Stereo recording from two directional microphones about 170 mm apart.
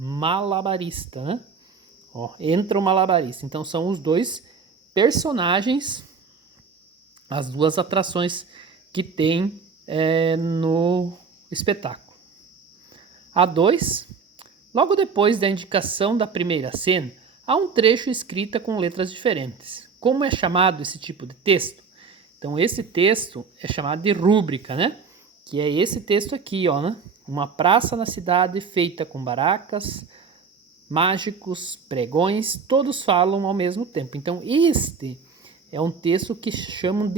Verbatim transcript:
malabarista, né? Ó, entra o malabarista. Então são os dois personagens, as duas atrações que tem é, no espetáculo. A dois, logo depois da indicação da primeira cena, há um trecho escrito com letras diferentes. Como é chamado esse tipo de texto? Então esse texto é chamado de rúbrica, né? Que é esse texto aqui, ó, né? Uma praça na cidade feita com barracas, mágicos, pregões, todos falam ao mesmo tempo. Então este é um texto que chamam de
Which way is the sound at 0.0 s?
25° right (ahead or behind).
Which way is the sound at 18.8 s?
30° right (ahead or behind).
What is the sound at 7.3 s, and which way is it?
Speech, 30° right (ahead or behind).